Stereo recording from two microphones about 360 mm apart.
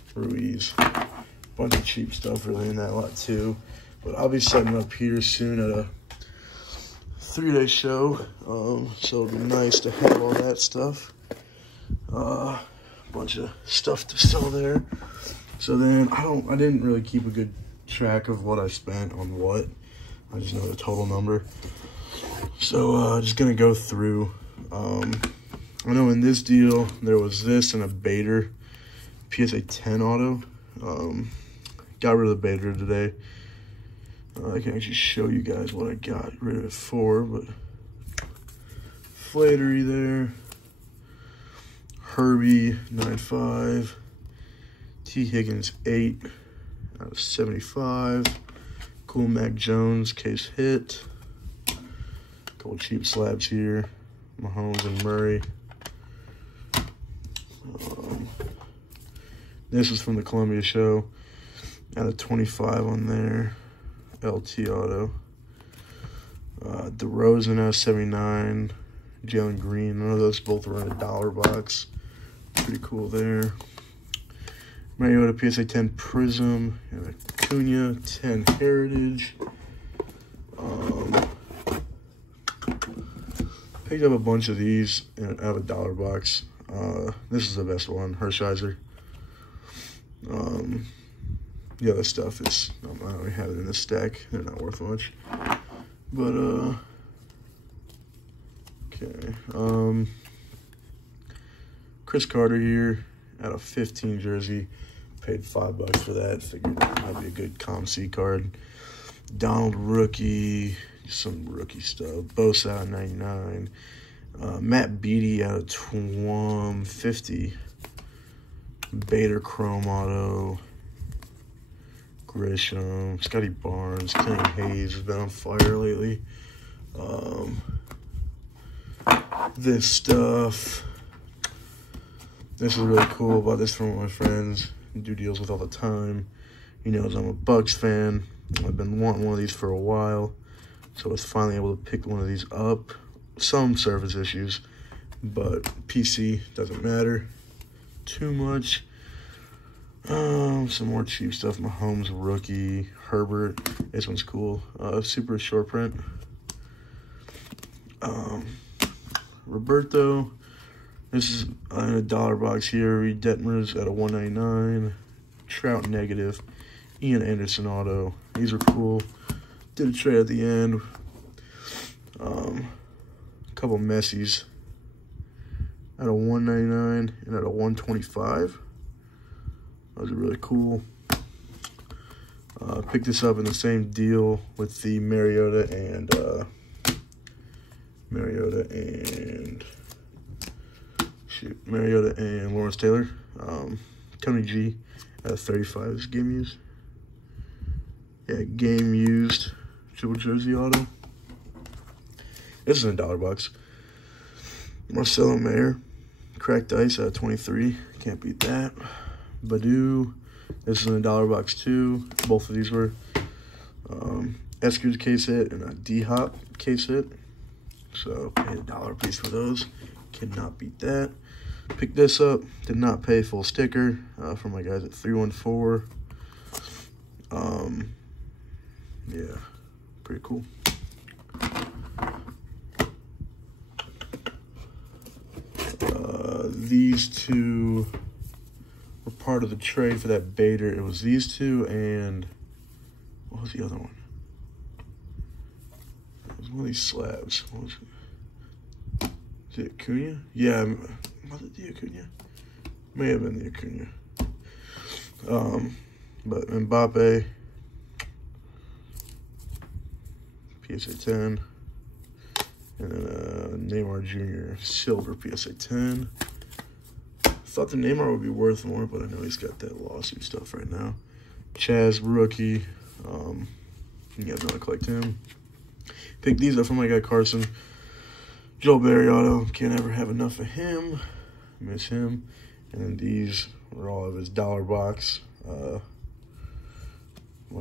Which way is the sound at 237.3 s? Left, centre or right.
Left.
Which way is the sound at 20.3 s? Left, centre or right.
Centre.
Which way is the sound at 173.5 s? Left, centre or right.
Centre.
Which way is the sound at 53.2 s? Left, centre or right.
Centre.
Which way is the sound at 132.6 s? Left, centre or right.
Centre.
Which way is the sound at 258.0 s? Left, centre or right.
Centre.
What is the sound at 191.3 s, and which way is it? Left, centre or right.
Finger snapping, centre.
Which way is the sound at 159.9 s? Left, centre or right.
Centre.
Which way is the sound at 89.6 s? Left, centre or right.
Centre.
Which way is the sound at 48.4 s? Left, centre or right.
Centre.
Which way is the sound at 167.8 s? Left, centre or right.
Centre.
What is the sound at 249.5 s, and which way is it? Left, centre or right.
Speech, centre.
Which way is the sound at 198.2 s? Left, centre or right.
Centre.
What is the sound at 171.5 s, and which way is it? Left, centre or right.
Dog, centre.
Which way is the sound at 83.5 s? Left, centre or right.
Centre.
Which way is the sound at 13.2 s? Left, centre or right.
Centre.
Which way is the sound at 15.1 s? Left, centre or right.
Centre.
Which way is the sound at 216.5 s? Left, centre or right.
Centre.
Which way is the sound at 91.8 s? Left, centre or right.
Centre.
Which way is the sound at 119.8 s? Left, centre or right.
Centre.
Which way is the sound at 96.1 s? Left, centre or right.
Centre.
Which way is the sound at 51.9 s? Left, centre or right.
Centre.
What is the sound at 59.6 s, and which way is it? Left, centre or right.
Speech, centre.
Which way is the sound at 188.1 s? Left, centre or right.
Centre.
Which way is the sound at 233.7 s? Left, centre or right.
Centre.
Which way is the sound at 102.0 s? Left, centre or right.
Centre.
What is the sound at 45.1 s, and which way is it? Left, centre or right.
Speech, centre.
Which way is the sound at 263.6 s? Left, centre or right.
Centre.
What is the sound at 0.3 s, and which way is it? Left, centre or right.
Speech, centre.